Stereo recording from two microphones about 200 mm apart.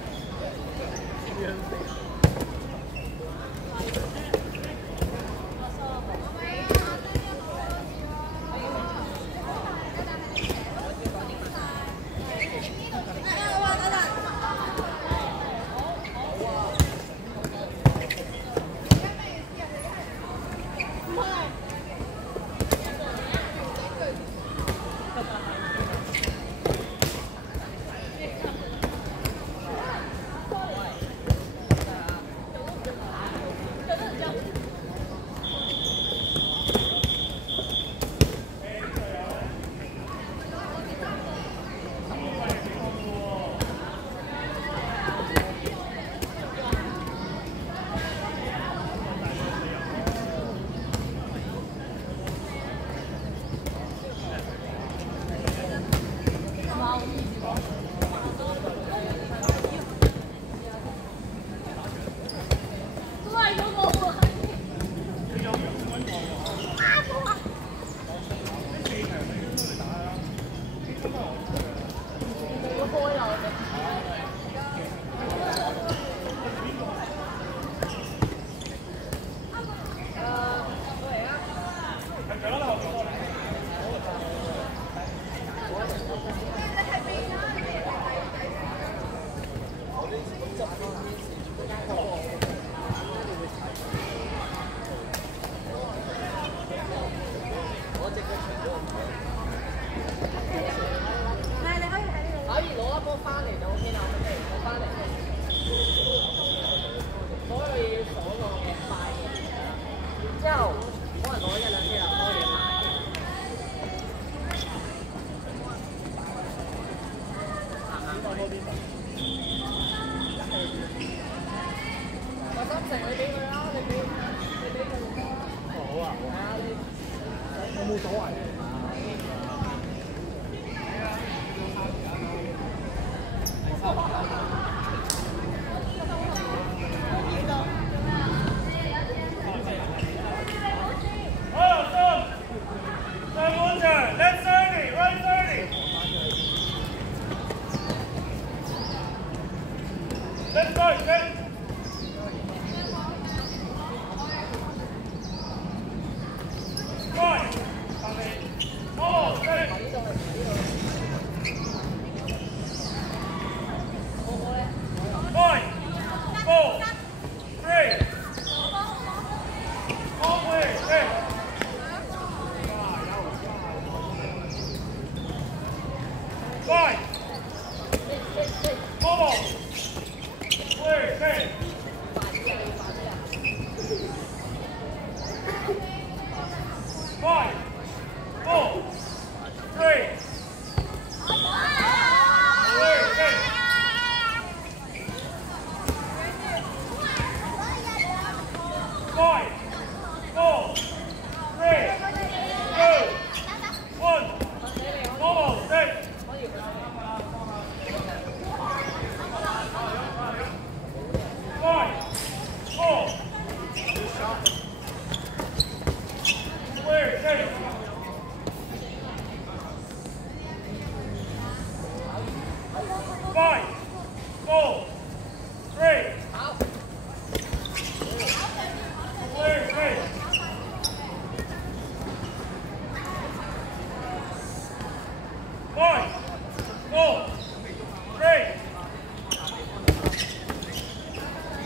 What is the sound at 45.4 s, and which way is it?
Basketball bounce, centre (ahead or behind).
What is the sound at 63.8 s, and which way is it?
Basketball bounce, 20° left (ahead or behind).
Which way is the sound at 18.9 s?
30° left (ahead or behind).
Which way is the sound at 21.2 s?
25° right (ahead or behind).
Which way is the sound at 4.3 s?
15° right (ahead or behind).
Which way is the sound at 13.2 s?
20° right (ahead or behind).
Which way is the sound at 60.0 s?
20° left (ahead or behind).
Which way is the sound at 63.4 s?
15° left (ahead or behind).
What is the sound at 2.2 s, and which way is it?
Fireworks, 25° right (ahead or behind).